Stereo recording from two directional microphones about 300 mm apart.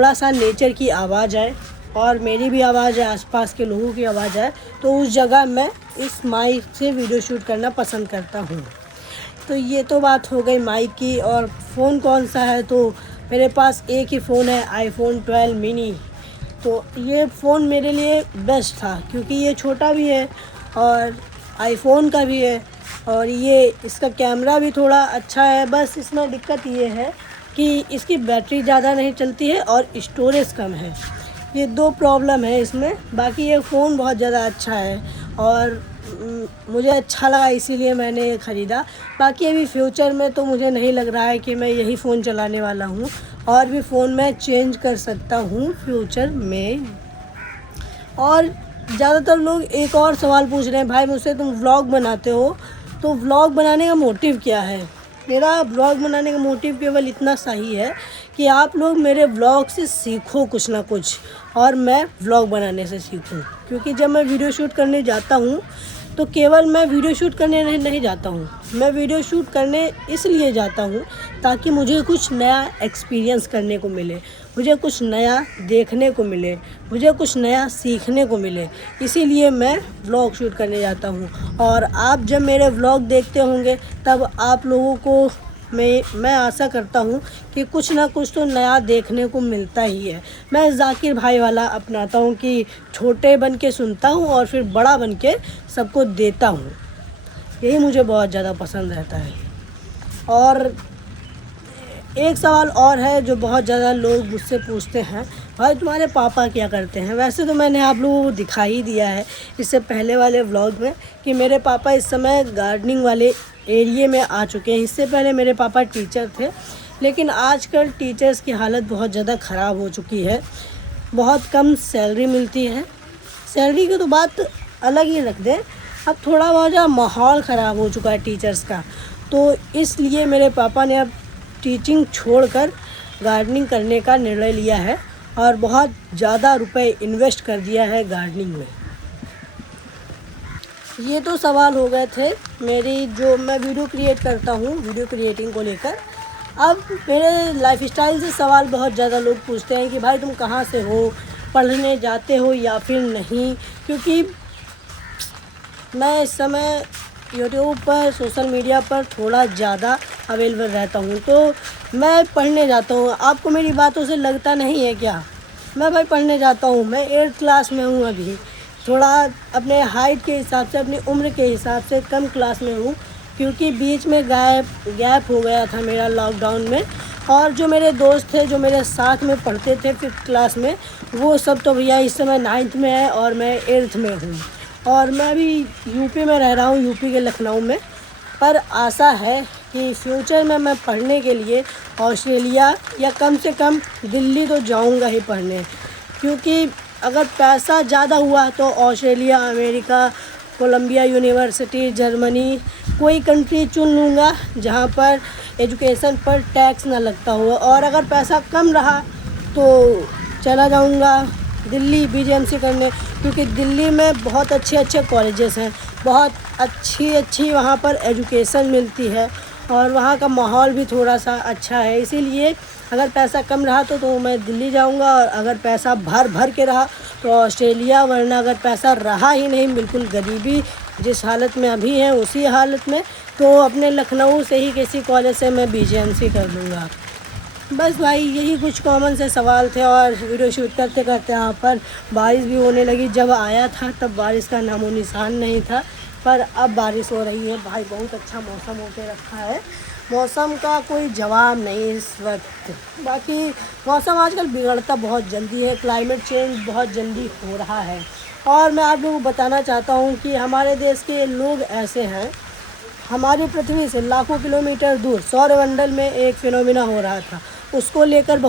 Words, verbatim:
थोड़ा सा नेचर की आवाज़ है और मेरी भी आवाज़ है, आसपास के लोगों की आवाज़ है, तो उस जगह मैं इस माइक से वीडियो शूट करना पसंद करता हूँ। तो ये तो बात हो गई माइक की। और फ़ोन कौन सा है, तो मेरे पास एक ही फ़ोन है, आईफोन ट्वेल्व मिनी। तो ये फ़ोन मेरे लिए बेस्ट था क्योंकि ये छोटा भी है और आईफोन का भी है और ये इसका कैमरा भी थोड़ा अच्छा है। बस इसमें दिक्कत ये है कि इसकी बैटरी ज़्यादा नहीं चलती है और स्टोरेज कम है। ये दो प्रॉब्लम है इसमें। बाकी ये फ़ोन बहुत ज़्यादा अच्छा है और मुझे अच्छा लगा इसीलिए मैंने ये ख़रीदा। बाकी अभी फ्यूचर में तो मुझे नहीं लग रहा है कि मैं यही फ़ोन चलाने वाला हूँ, और भी फ़ोन मैं चेंज कर सकता हूँ फ्यूचर में। और ज़्यादातर लोग एक और सवाल पूछ रहे हैं, भाई मुझसे तुम व्लॉग बनाते हो, तो व्लॉग बनाने का मोटिव क्या है? मेरा व्लॉग बनाने का मोटिव केवल इतना सही है कि आप लोग मेरे व्लॉग से सीखो कुछ ना कुछ और मैं व्लॉग बनाने से सीखूं। क्योंकि जब मैं वीडियो शूट करने जाता हूं तो केवल मैं वीडियो शूट करने नहीं, नहीं जाता हूं, मैं वीडियो शूट करने इसलिए जाता हूं ताकि मुझे कुछ नया एक्सपीरियंस करने को मिले, मुझे कुछ नया देखने को मिले, मुझे कुछ नया सीखने को मिले। इसीलिए मैं व्लॉग शूट करने जाता हूं। और आप जब मेरे व्लॉग देखते होंगे तब आप लोगों को मैं मैं आशा करता हूं कि कुछ ना कुछ तो नया देखने को मिलता ही है। मैं जाकिर भाई वाला अपनाता हूं कि छोटे बन के सुनता हूं और फिर बड़ा बन के सबको देता हूं। यही मुझे बहुत ज़्यादा पसंद रहता है। और एक सवाल और है जो बहुत ज़्यादा लोग मुझसे पूछते हैं, भाई तुम्हारे पापा क्या करते हैं? वैसे तो मैंने आप लोगों को दिखा ही दिया है इससे पहले वाले व्लॉग में कि मेरे पापा इस समय गार्डनिंग वाले एरिया में आ चुके हैं। इससे पहले मेरे पापा टीचर थे, लेकिन आजकल टीचर्स की हालत बहुत ज़्यादा ख़राब हो चुकी है। बहुत कम सैलरी मिलती है। सैलरी की तो बात अलग ही रख दें, अब थोड़ा बहुत ज़्यादा माहौल ख़राब हो चुका है टीचर्स का। तो इसलिए मेरे पापा ने अब टीचिंग छोड़कर गार्डनिंग करने का निर्णय लिया है और बहुत ज़्यादा रुपए इन्वेस्ट कर दिया है गार्डनिंग में। ये तो सवाल हो गए थे मेरी जो मैं वीडियो क्रिएट करता हूँ, वीडियो क्रिएटिंग को लेकर। अब मेरे लाइफस्टाइल से सवाल बहुत ज़्यादा लोग पूछते हैं कि भाई तुम कहाँ से हो, पढ़ने जाते हो या फिर नहीं? क्योंकि मैं इस समय यूट्यूब पर, सोशल मीडिया पर थोड़ा ज़्यादा अवेलेबल रहता हूँ, तो मैं पढ़ने जाता हूँ। आपको मेरी बातों से लगता नहीं है क्या? मैं भाई पढ़ने जाता हूँ। मैं एट्थ क्लास में हूँ अभी, थोड़ा अपने हाइट के हिसाब से, अपनी उम्र के हिसाब से कम क्लास में हूँ क्योंकि बीच में गैप गैप हो गया था मेरा लॉकडाउन में। और जो मेरे दोस्त थे जो मेरे साथ में पढ़ते थे फिफ्थ क्लास में, वो सब तो भैया इस समय नाइन्थ में है और मैं एट्थ में हूँ। और मैं अभी यूपी में रह रहा हूँ, यूपी के लखनऊ में। पर आशा है कि फ्यूचर में मैं पढ़ने के लिए ऑस्ट्रेलिया या कम से कम दिल्ली तो जाऊँगा ही पढ़ने, क्योंकि अगर पैसा ज़्यादा हुआ तो Australia, America, Colombia university, Germany, कोई कंट्री चुन लूँगा जहाँ पर एजुकेशन पर टैक्स ना लगता हो। और अगर पैसा कम रहा तो चला जाऊँगा दिल्ली बीजेएमसी करने, क्योंकि दिल्ली में बहुत अच्छे अच्छे कॉलेजेस हैं, बहुत अच्छी अच्छी वहाँ पर एजुकेशन मिलती है और वहाँ का माहौल भी थोड़ा सा अच्छा है। इसीलिए अगर पैसा कम रहा तो तो मैं दिल्ली जाऊंगा, और अगर पैसा भर भर के रहा तो ऑस्ट्रेलिया, वरना अगर पैसा रहा ही नहीं, बिल्कुल गरीबी जिस हालत में अभी है उसी हालत में, तो अपने लखनऊ से ही किसी कॉलेज से मैं बीजेएमसी कर लूँगा। बस भाई यही कुछ कॉमन से सवाल थे। और वीडियो शूट करते करते यहाँ पर बारिश भी होने लगी। जब आया था तब बारिश का नामो निशान नहीं था, पर अब बारिश हो रही है। भाई बहुत अच्छा मौसम होके रखा है, मौसम का कोई जवाब नहीं इस वक्त। बाकी मौसम आजकल बिगड़ता बहुत जल्दी है, क्लाइमेट चेंज बहुत जल्दी हो रहा है। और मैं आप लोगों को बताना चाहता हूँ कि हमारे देश के लोग ऐसे हैं, हमारी पृथ्वी से लाखों किलोमीटर दूर सौरमंडल में एक फिनोमिना हो रहा था, उसको लेकर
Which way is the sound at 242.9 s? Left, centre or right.
Centre.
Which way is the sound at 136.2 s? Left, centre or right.
Centre.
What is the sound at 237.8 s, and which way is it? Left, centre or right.
Speech, centre.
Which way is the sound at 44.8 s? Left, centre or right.
Centre.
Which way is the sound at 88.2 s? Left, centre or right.
Centre.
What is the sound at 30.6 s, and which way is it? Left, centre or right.
A woman's voice, centre.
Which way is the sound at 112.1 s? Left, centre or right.
Centre.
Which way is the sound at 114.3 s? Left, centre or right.
Centre.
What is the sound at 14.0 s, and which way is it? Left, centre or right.
Speech, centre.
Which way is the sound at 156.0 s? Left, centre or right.
Centre.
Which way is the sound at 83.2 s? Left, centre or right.
Centre.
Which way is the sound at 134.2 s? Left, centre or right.
Centre.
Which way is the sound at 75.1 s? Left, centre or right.
Centre.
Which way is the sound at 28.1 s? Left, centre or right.
Centre.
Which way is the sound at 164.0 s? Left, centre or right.
Centre.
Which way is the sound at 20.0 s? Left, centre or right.
Centre.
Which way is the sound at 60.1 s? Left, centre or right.
Centre.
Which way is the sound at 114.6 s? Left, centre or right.
Centre.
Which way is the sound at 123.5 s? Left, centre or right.
Centre.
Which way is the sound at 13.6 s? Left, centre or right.
Centre.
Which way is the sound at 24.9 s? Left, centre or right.
Centre.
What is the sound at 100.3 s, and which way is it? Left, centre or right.
Speech, centre.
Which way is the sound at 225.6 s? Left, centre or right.
Centre.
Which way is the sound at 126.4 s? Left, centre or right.
Centre.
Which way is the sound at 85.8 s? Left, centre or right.
Centre.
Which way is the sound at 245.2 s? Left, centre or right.
Centre.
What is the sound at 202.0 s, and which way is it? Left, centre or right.
Speech, centre.